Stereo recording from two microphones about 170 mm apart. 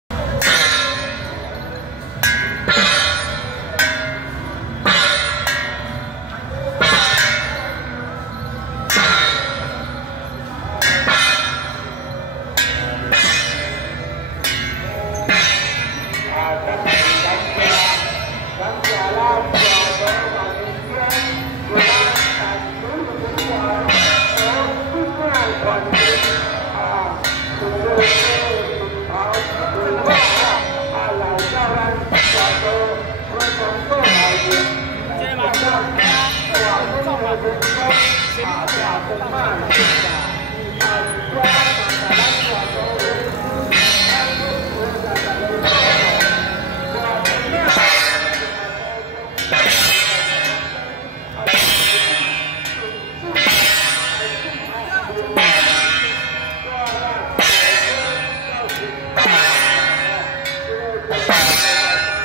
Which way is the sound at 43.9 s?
25° left (ahead or behind).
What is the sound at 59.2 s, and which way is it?
Music, 30° right (ahead or behind).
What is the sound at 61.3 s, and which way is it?
Music, 5° right (ahead or behind).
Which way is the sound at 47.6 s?
20° left (ahead or behind).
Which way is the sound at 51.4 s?
40° right (ahead or behind).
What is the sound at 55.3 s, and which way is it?
Music, 40° right (ahead or behind).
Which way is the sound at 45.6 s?
30° left (ahead or behind).